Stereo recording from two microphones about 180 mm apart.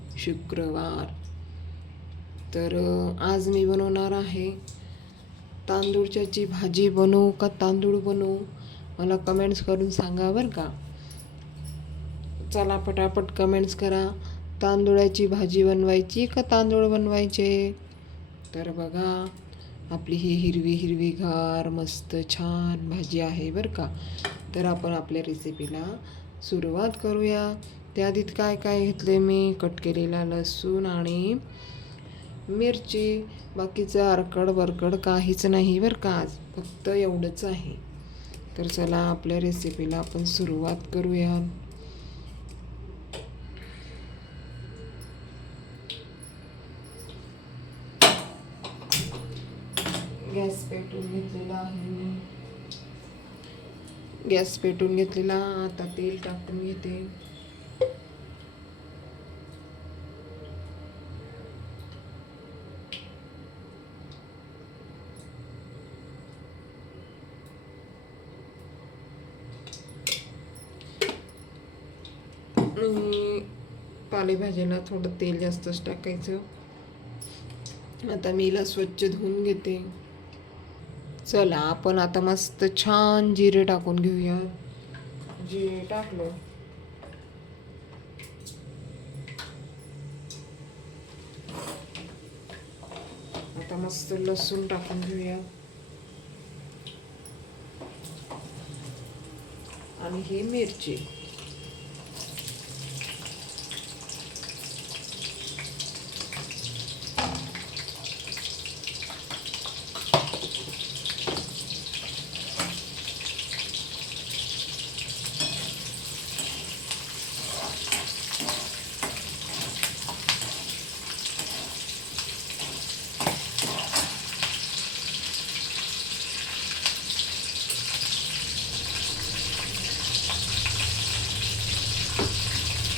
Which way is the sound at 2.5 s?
55° left (ahead or behind).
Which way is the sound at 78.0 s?
55° left (ahead or behind).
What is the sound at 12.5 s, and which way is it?
Speech, 45° left (ahead or behind).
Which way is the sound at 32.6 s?
60° left (ahead or behind).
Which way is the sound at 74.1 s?
70° left (ahead or behind).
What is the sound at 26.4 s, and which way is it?
Speech, 50° left (ahead or behind).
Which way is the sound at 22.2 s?
45° left (ahead or behind).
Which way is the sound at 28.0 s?
55° left (ahead or behind).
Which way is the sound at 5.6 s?
60° left (ahead or behind).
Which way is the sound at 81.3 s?
55° left (ahead or behind).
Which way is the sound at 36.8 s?
55° left (ahead or behind).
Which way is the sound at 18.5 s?
60° left (ahead or behind).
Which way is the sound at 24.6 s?
55° left (ahead or behind).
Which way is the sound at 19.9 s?
50° left (ahead or behind).